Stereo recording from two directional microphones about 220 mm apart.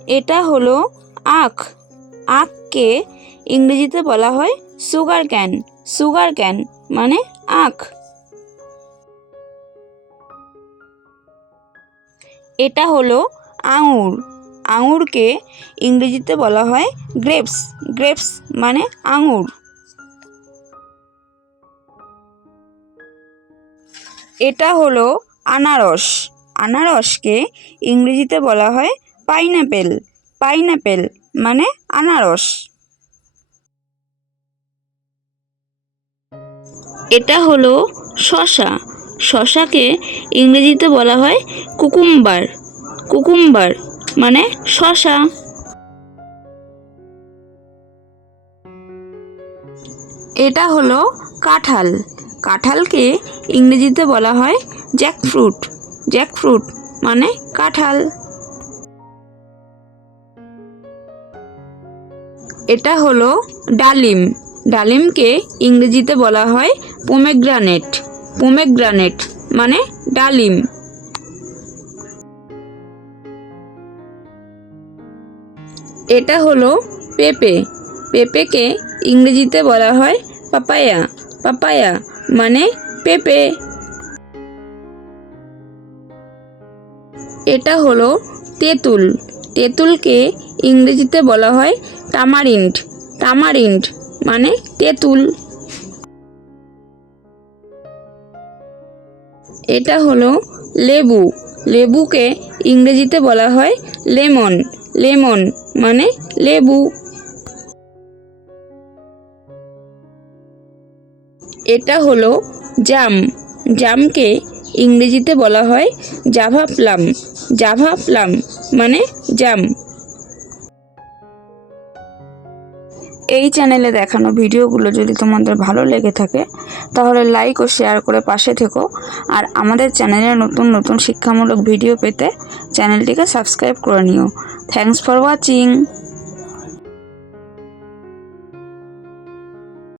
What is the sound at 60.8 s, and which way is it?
Music, centre (ahead or behind).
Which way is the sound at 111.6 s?
30° right (ahead or behind).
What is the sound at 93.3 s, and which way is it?
Speech, 20° right (ahead or behind).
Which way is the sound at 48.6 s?
Centre (ahead or behind).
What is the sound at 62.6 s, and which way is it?
Speech, 25° right (ahead or behind).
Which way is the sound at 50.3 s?
25° right (ahead or behind).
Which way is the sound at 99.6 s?
25° right (ahead or behind).